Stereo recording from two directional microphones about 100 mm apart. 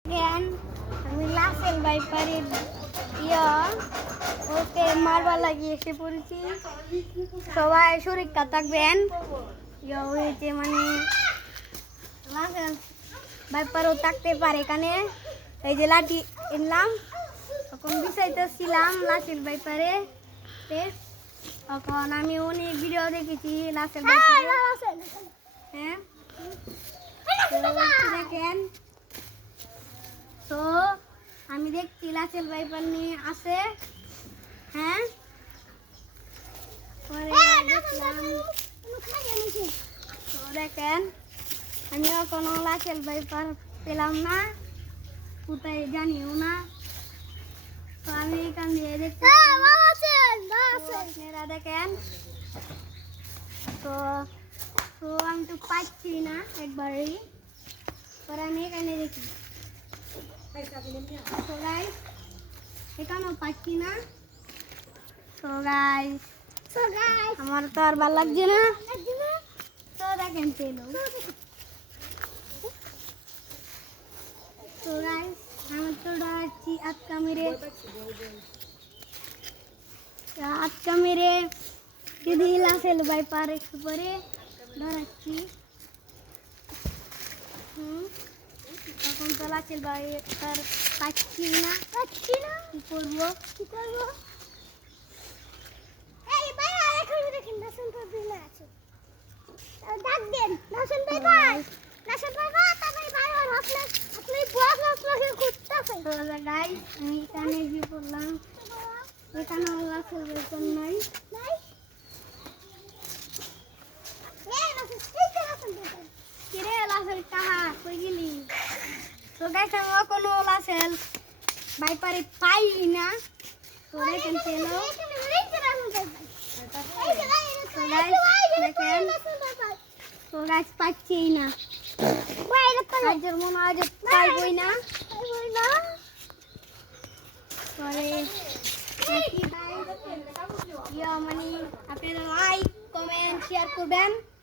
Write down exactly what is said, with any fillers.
Again, আমি লাসেল ভাই বাড়ির ইয়া ওকে মারবার লাগিয়ে এসে পড়েছি। সবাই সুরক্ষা থাকবেন। ইয়া হয়েছে মানে লাসেল ভাই পারও থাকতে পারে এখানে। এই যে লাঠি এনলাম, এখন বিছাইতেছিলাম লাসেল ভাই পারে। এখন আমি অনেক ভিডিও দেখেছি লাসেল ভাই হ্যাঁ দেখেন। তো আমি দেখছি লাসেল ভাই পানি আছে হ্যাঁ। পরে দেখলাম তো দেখেন আমি কোনো লাসেল ভাই পার পেলাম না, কোথায় জানিও না। তো আমি এখান দিয়ে দেখছি আপনারা দেখেন। তো তো আমি তো পাচ্ছি না একবারেই। পরে আমি এখানে দেখি তো গাইস এখানেও পাচ্ছি না। তো গাইস আমার তো আর ভালো লাগছে না। তো দেখেন পেলো। তো গাইস আমার তো ডাচ্ছি আটকা মেরে আটকা মেরে যদি লাসেল ভাই পার একটু পরে ধরাচ্ছি। হুম তখন তো লাসেল ভাই পার পাচ্ছি না পাচ্ছি না কি করবো কি করবো। এই ভাই আরেকটু দেখেন লাসেল ভাই বিনা আছে, ডাক দেন লাসেল ভাই ভাই লাসেল ভাই ভাই তাই ভাই আর আপনি আপনি বস লাসকে কুত্তাছে। তো গাইস আমি এখানে কি বললাম এখানে লাসেল ভাই কোন নাই নাই এই লাসেল এই লাসেল ভাই কিরে লাসেল কাহা কই গেলি। তো গাইস আমি কোনো লাসেল ভাই পারে পাই না। তো দেখেন পেলো। তো গাইস দেখেন তো গাইস পাচ্ছি না আজের মনে আজ পাইবই না পাইবই না। পরে ইয়া মানে আপনারা লাইক কমেন্ট শেয়ার করবেন।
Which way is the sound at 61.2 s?
20° right (ahead or behind).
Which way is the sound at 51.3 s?
15° left (ahead or behind).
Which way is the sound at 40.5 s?
10° left (ahead or behind).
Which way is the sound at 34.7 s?
Centre (ahead or behind).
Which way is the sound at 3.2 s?
Centre (ahead or behind).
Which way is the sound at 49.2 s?
30° right (ahead or behind).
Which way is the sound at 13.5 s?
15° left (ahead or behind).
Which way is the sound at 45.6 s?
15° left (ahead or behind).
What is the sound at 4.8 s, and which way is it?
Speech, 5° left (ahead or behind).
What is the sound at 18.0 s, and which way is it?
Speech, 25° left (ahead or behind).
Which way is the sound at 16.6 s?
10° left (ahead or behind).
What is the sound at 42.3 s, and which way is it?
Speech, 10° left (ahead or behind).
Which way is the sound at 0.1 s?
15° left (ahead or behind).